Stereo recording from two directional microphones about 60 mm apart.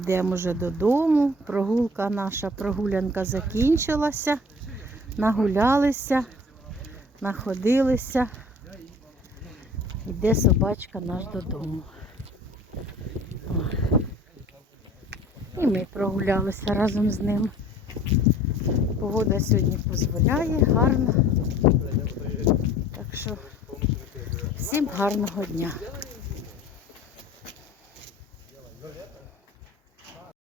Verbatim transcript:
Йдемо вже додому, прогулка наша, прогулянка закінчилася, нагулялися, находилися. Йде собачка наш додому. І ми прогулялися разом з ним. Погода сьогодні дозволяє, гарна. Так що всім гарного дня.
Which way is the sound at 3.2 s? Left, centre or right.
Right.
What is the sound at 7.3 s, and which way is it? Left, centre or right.
Speech, right.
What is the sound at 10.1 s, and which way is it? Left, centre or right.
Speech, right.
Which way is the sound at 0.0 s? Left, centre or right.
Right.